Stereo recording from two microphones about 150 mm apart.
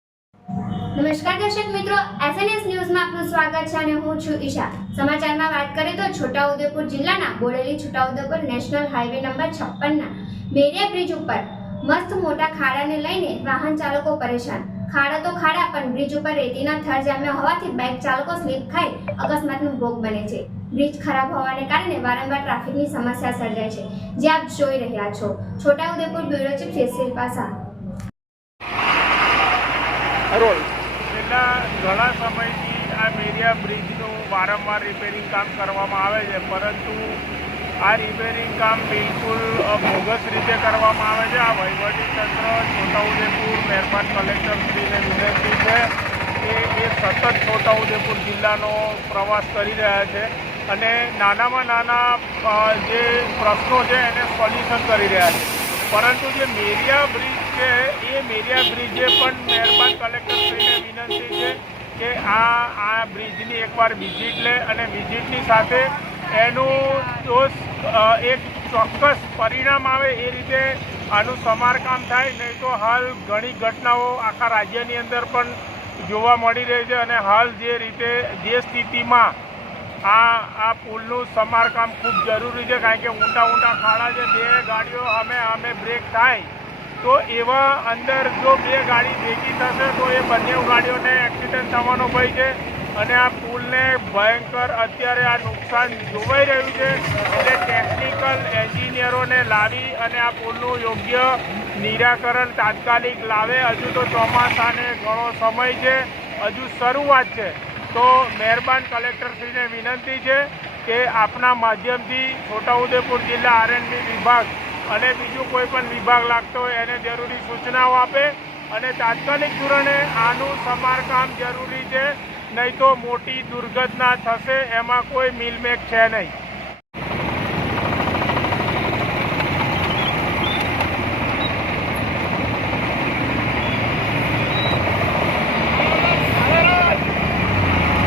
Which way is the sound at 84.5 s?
15° left (ahead or behind).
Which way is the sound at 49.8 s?
15° left (ahead or behind).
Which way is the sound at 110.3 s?
15° left (ahead or behind).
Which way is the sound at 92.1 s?
10° left (ahead or behind).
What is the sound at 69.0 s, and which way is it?
Speech, 10° left (ahead or behind).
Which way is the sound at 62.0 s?
10° left (ahead or behind).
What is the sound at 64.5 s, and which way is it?
Speech, 10° left (ahead or behind).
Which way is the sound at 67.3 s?
15° left (ahead or behind).